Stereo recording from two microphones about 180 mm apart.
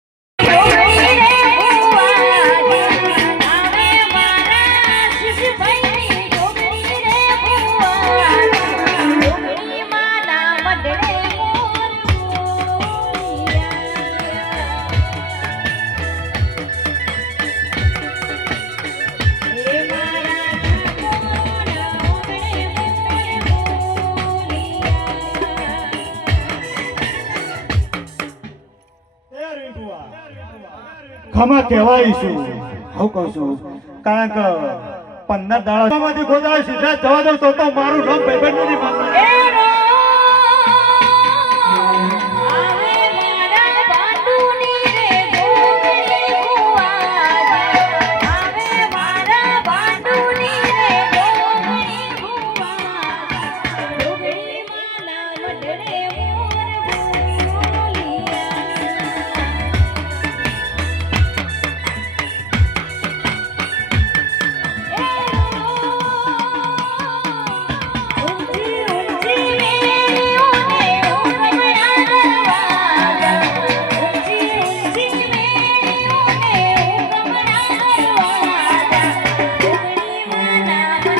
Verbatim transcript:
ખમા કહેવાઈશું હું કહું છું કારણ કે પંદર દાડામાંથી ગોદા સીધા જવા દઉં તો તો મારું નામ ભાઈબંધ નથી માનતું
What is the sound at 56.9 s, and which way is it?
Music, 30° left (ahead or behind).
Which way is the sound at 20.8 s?
30° right (ahead or behind).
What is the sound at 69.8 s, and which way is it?
Music, centre (ahead or behind).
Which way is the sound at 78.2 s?
25° right (ahead or behind).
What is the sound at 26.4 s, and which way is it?
Music, 35° right (ahead or behind).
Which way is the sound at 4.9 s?
25° right (ahead or behind).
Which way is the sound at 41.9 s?
40° right (ahead or behind).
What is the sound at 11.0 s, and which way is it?
Music, 15° right (ahead or behind).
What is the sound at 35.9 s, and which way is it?
A man's voice, 15° left (ahead or behind).